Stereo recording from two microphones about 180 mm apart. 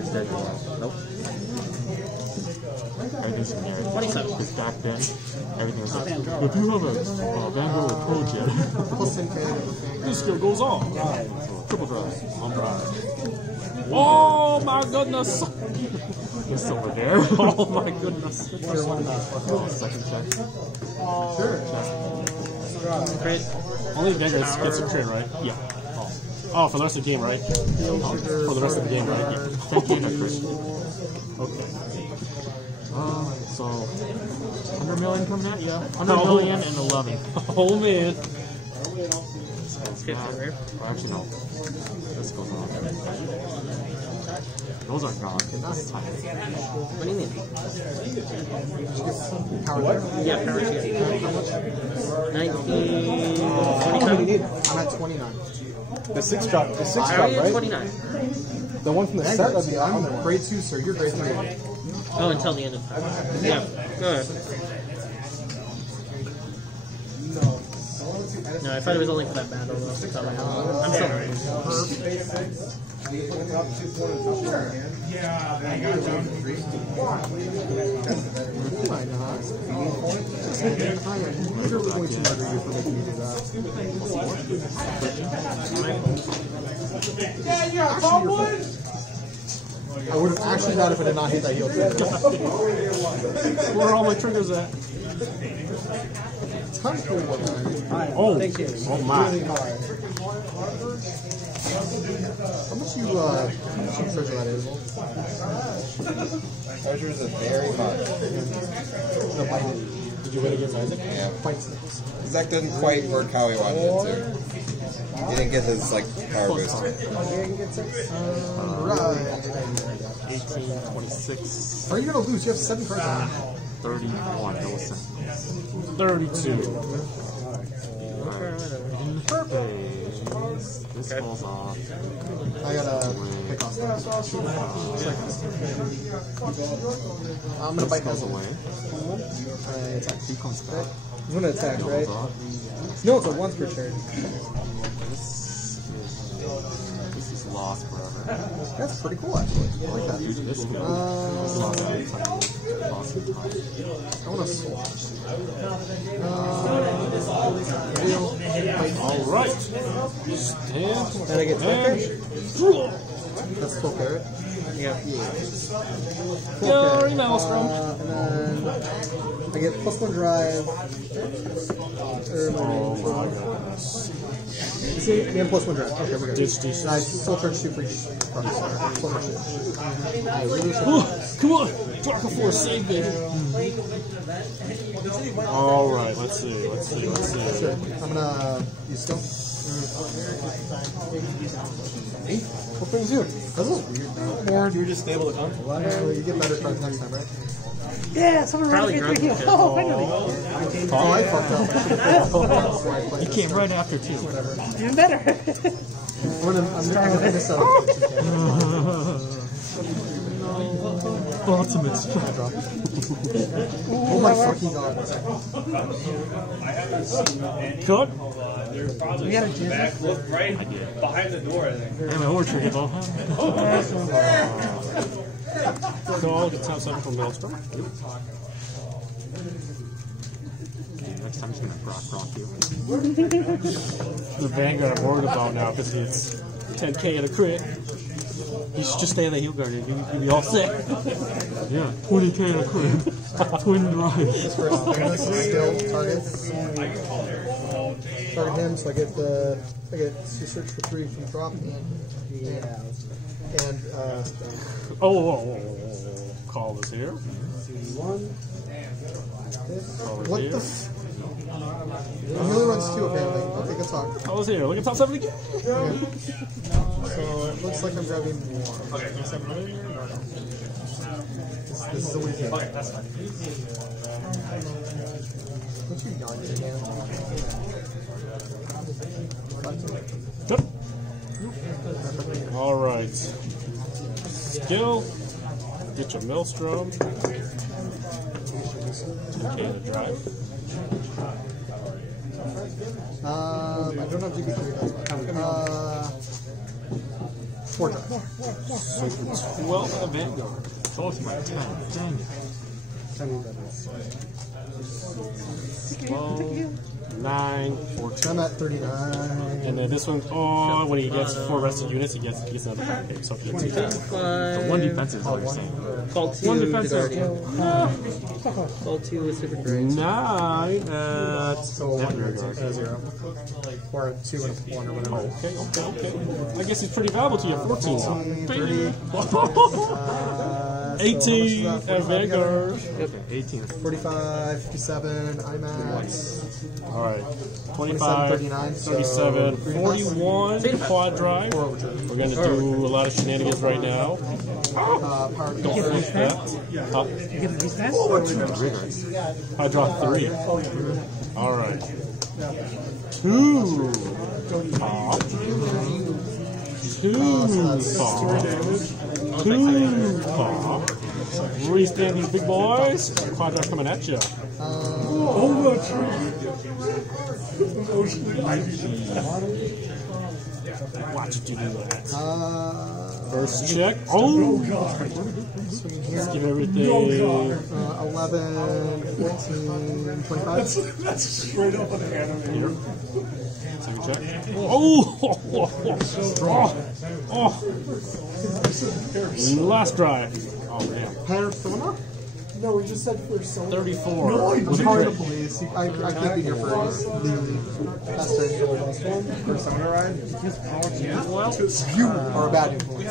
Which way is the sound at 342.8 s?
40° right (ahead or behind).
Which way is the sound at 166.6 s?
30° right (ahead or behind).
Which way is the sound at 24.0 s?
30° right (ahead or behind).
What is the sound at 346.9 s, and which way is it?
Speech, 35° right (ahead or behind).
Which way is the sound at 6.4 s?
30° left (ahead or behind).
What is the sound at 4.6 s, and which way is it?
Speech, 30° left (ahead or behind).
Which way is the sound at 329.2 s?
25° right (ahead or behind).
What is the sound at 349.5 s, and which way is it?
Speech, 30° right (ahead or behind).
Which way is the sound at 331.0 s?
35° right (ahead or behind).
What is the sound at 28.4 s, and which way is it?
A man's voice, 25° right (ahead or behind).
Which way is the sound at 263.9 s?
30° right (ahead or behind).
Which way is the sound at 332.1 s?
35° right (ahead or behind).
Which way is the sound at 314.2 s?
5° left (ahead or behind).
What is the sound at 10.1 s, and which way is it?
A man's voice, 30° right (ahead or behind).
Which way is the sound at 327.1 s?
30° right (ahead or behind).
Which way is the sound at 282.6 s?
30° right (ahead or behind).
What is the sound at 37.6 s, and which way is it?
Speech, 30° right (ahead or behind).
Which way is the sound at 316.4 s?
25° left (ahead or behind).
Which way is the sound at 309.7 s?
30° right (ahead or behind).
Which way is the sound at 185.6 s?
30° right (ahead or behind).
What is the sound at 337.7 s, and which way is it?
A man's voice, 25° right (ahead or behind).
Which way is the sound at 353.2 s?
35° right (ahead or behind).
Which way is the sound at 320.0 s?
25° right (ahead or behind).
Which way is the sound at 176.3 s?
35° right (ahead or behind).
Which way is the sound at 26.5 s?
30° right (ahead or behind).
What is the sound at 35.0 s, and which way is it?
Speech, 25° left (ahead or behind).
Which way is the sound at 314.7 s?
30° left (ahead or behind).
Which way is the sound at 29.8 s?
30° left (ahead or behind).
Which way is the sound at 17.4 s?
25° right (ahead or behind).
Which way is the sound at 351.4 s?
35° right (ahead or behind).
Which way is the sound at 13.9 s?
25° right (ahead or behind).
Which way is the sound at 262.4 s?
20° right (ahead or behind).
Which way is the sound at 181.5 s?
35° right (ahead or behind).